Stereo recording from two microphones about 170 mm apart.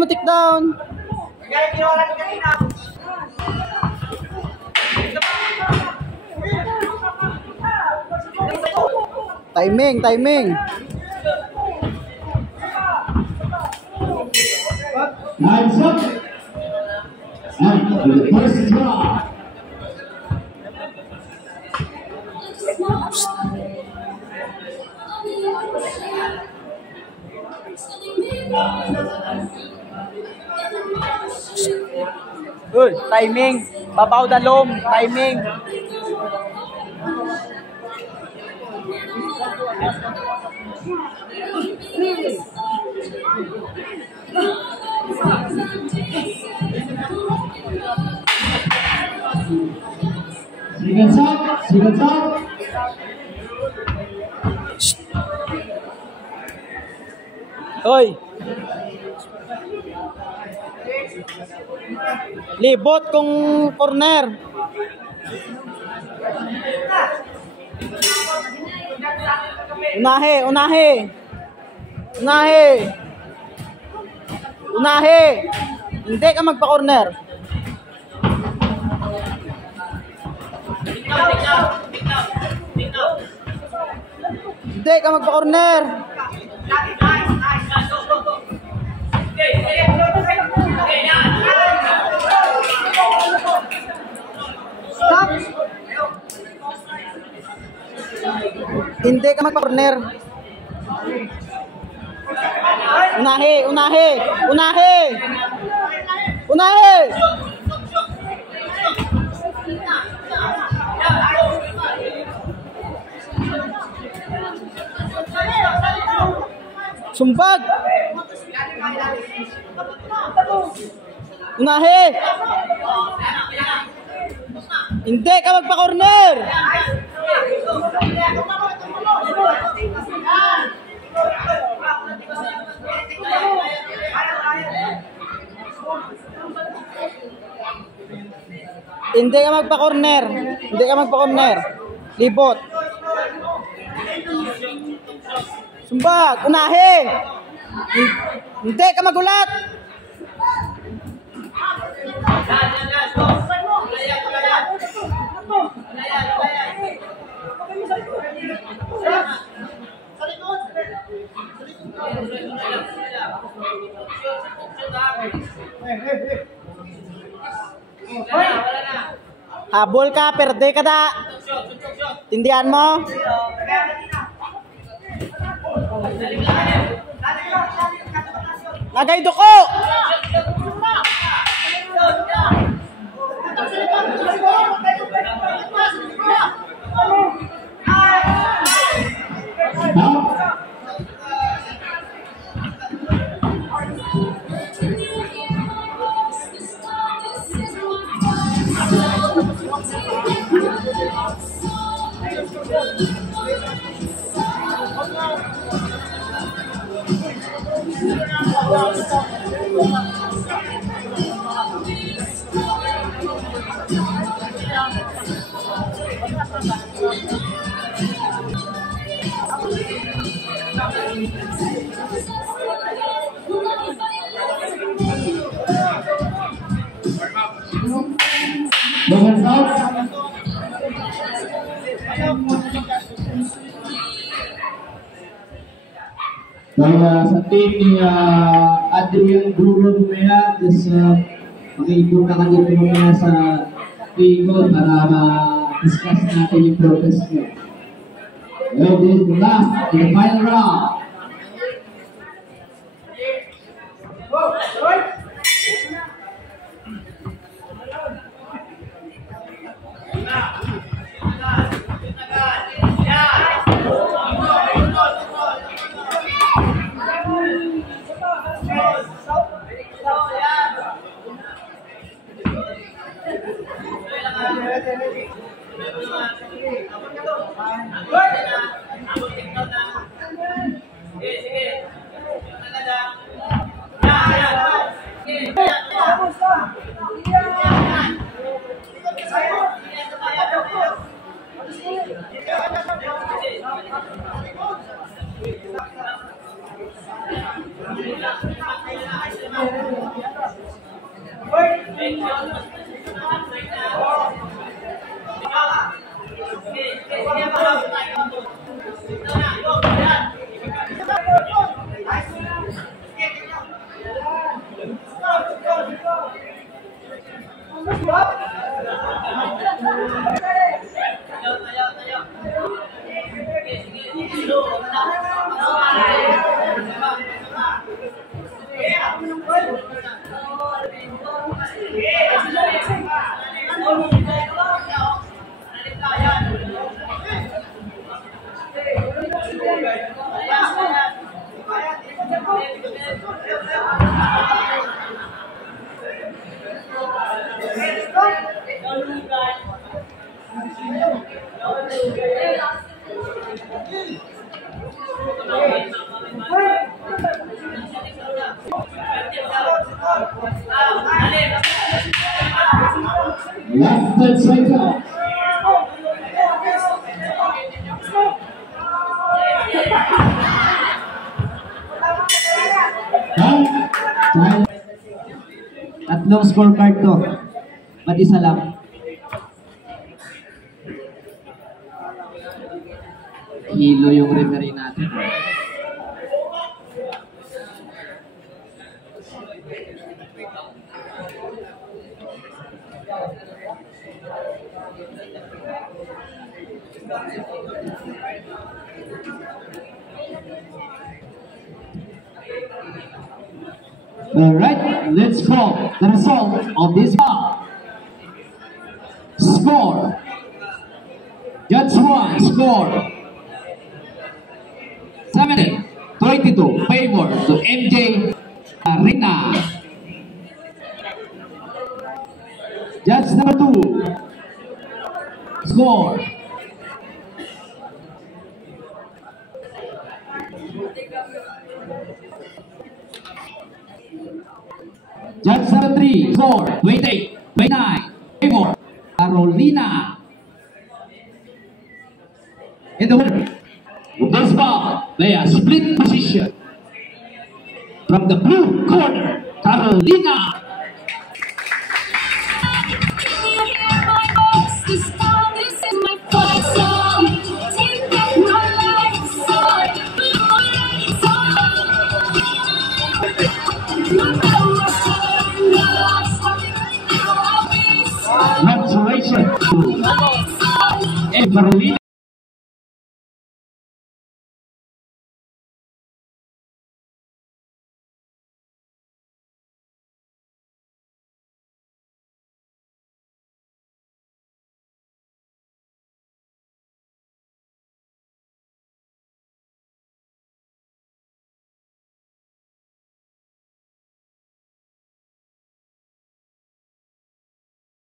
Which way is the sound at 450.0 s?
35° right (ahead or behind).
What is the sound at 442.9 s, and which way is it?
A man's voice, 40° right (ahead or behind).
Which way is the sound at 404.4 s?
40° right (ahead or behind).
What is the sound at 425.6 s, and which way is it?
A man's voice, 40° right (ahead or behind).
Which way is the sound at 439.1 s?
35° right (ahead or behind).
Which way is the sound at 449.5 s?
35° right (ahead or behind).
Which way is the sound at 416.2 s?
40° right (ahead or behind).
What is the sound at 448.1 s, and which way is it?
A man's voice, 35° right (ahead or behind).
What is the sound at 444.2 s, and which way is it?
A man's voice, 35° right (ahead or behind).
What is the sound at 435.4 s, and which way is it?
A man's voice, 40° right (ahead or behind).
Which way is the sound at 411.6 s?
40° right (ahead or behind).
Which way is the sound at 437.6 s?
40° right (ahead or behind).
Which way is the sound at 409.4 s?
35° right (ahead or behind).